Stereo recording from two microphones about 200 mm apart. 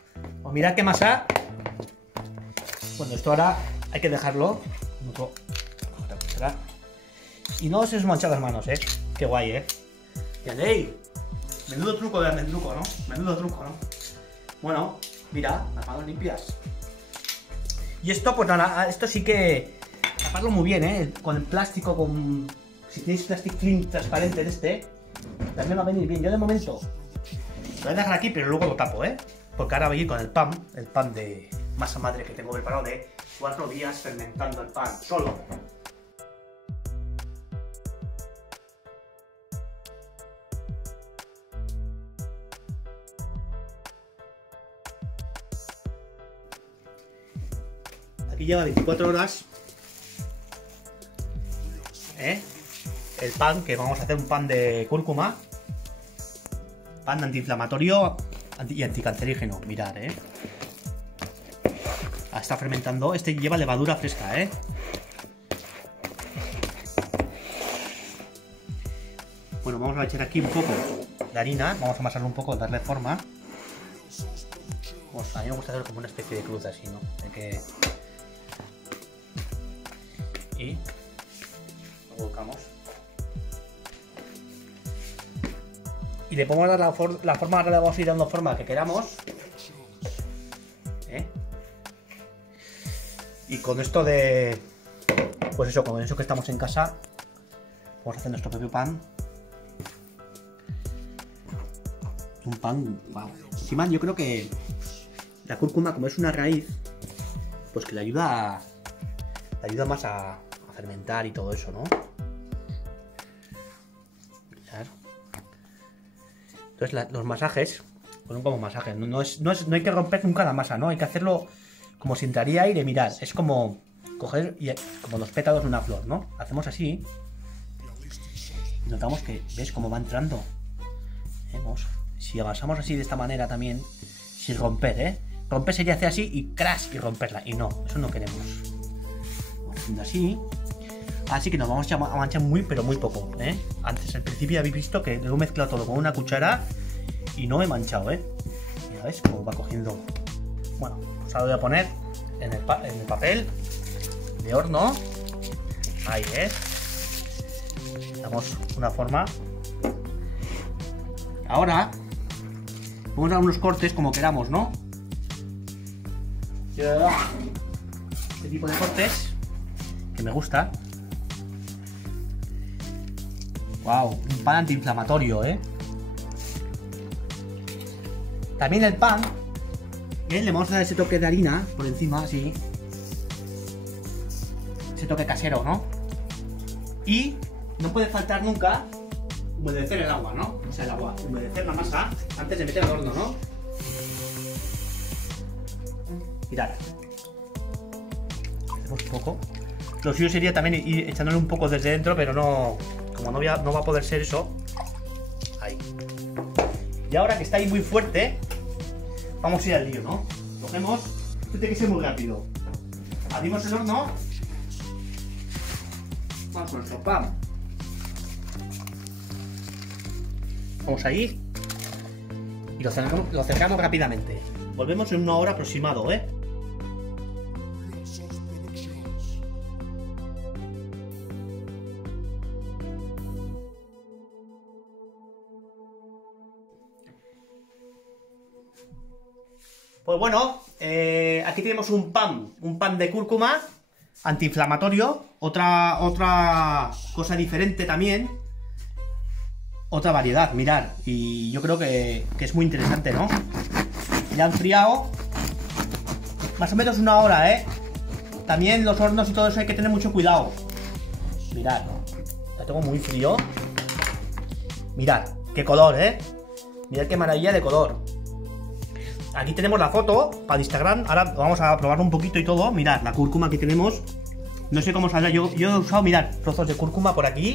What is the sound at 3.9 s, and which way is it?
Speech, 15° right (ahead or behind).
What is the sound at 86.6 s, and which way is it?
Speech, 50° right (ahead or behind).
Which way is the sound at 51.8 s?
Centre (ahead or behind).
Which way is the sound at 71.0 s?
Centre (ahead or behind).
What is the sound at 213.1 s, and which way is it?
Speech, centre (ahead or behind).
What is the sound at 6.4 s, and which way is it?
Speech, 5° right (ahead or behind).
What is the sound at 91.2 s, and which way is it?
Music, centre (ahead or behind).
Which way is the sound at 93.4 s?
15° right (ahead or behind).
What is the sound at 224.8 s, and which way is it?
Speech, 40° right (ahead or behind).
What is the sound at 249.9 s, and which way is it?
Speech, 20° right (ahead or behind).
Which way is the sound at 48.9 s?
20° right (ahead or behind).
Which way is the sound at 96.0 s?
15° right (ahead or behind).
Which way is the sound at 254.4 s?
25° right (ahead or behind).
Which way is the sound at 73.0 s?
Centre (ahead or behind).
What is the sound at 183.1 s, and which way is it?
Music, centre (ahead or behind).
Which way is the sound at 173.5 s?
10° right (ahead or behind).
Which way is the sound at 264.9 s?
20° right (ahead or behind).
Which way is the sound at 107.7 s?
Centre (ahead or behind).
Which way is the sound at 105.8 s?
15° left (ahead or behind).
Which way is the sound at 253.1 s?
5° right (ahead or behind).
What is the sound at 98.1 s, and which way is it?
Speech, centre (ahead or behind).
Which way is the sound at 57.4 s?
Centre (ahead or behind).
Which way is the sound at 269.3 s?
10° right (ahead or behind).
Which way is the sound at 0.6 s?
10° left (ahead or behind).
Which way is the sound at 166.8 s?
Centre (ahead or behind).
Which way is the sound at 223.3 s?
55° right (ahead or behind).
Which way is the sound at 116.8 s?
5° left (ahead or behind).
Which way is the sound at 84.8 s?
Centre (ahead or behind).